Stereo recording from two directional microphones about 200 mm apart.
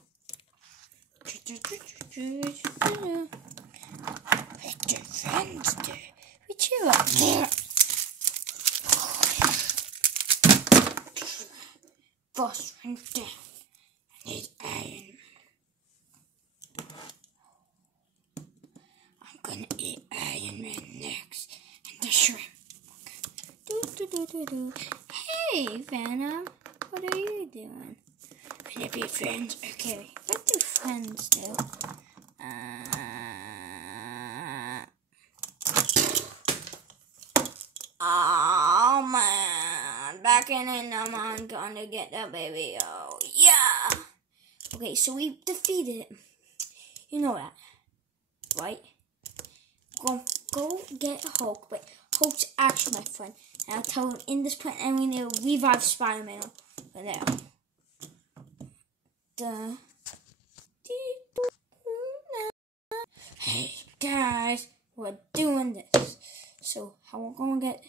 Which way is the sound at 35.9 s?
35° right (ahead or behind).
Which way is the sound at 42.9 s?
15° right (ahead or behind).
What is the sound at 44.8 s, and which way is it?
Speech, 20° right (ahead or behind).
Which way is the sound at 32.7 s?
45° right (ahead or behind).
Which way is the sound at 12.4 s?
25° right (ahead or behind).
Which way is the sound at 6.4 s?
45° right (ahead or behind).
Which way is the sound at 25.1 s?
35° right (ahead or behind).